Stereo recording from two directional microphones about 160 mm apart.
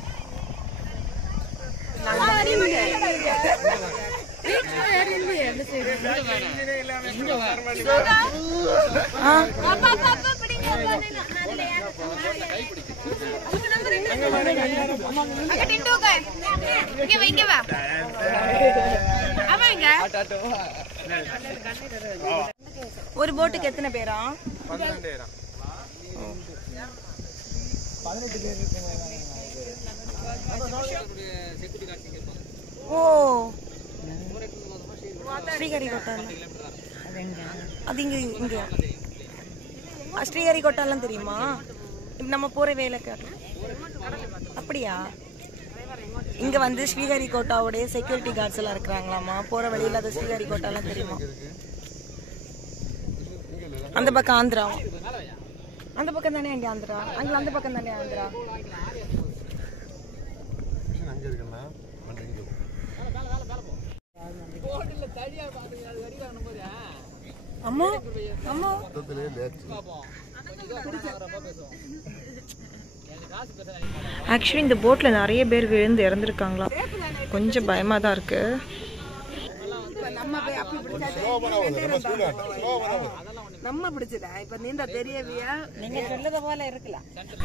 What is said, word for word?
ஒரு போட்டுக்கு எத்தனை பேரா? ஓ ஸ்ரீஹரிகோட்டா அது இங்க இங்க ஸ்ரீஹரிகோட்டாலாம் தெரியுமா? நம்ம போற வேலைக்கு அப்படியா? இங்க வந்து ஸ்ரீஹரிகோட்டாவுடைய செக்யூரிட்டி கார்ட்ஸ் எல்லாம் இருக்கிறாங்களாமா. போற வழியில அது ஸ்ரீஹரிகோட்டாலாம் தெரியுமா? அந்த பக்கம் ஆந்திரா, அந்த பக்கம் தானே அங்க ஆந்திரா, அங்க அந்த பக்கம் தானே ஆந்திரா. அம்மா அம்மா ஆக்சுவலி இந்த போட்டில் நிறைய பேர் விழுந்து இறந்துருக்காங்களா. கொஞ்சம் பயமாக தான் இருக்கு. நம்ம பிடிச்சதா இப்ப நீண்ட தெரியவியா நீங்க சொல்லத போல இருக்கலாம்.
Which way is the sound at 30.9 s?
90° left.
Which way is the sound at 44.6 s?
15° right (ahead or behind).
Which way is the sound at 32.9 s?
15° right (ahead or behind).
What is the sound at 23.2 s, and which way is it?
Speech, 5° right (ahead or behind).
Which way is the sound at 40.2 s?
15° right (ahead or behind).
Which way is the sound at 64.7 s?
50° right (ahead or behind).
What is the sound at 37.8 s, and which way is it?
Speech, 15° right (ahead or behind).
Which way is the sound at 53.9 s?
20° right (ahead or behind).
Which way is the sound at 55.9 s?
40° right (ahead or behind).